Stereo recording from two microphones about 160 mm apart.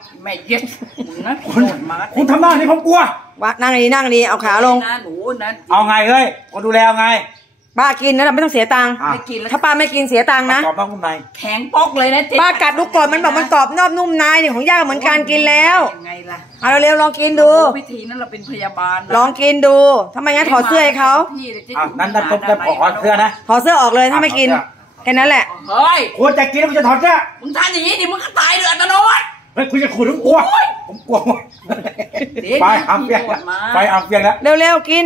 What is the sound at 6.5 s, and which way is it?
A woman's voice, 5° left (ahead or behind).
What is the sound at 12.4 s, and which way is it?
A woman's voice, centre (ahead or behind).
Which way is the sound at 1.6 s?
10° left (ahead or behind).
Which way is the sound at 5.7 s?
15° right (ahead or behind).